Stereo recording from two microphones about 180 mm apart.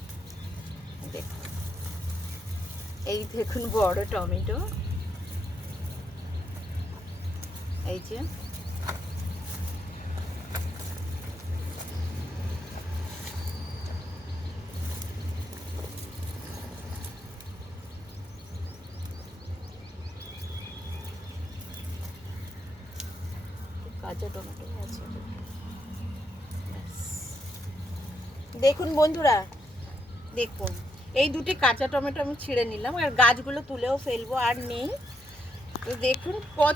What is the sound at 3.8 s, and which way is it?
Speech, 5° left (ahead or behind).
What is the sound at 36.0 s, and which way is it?
Speech, 10° left (ahead or behind).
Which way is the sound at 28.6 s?
20° left (ahead or behind).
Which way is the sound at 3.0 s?
15° left (ahead or behind).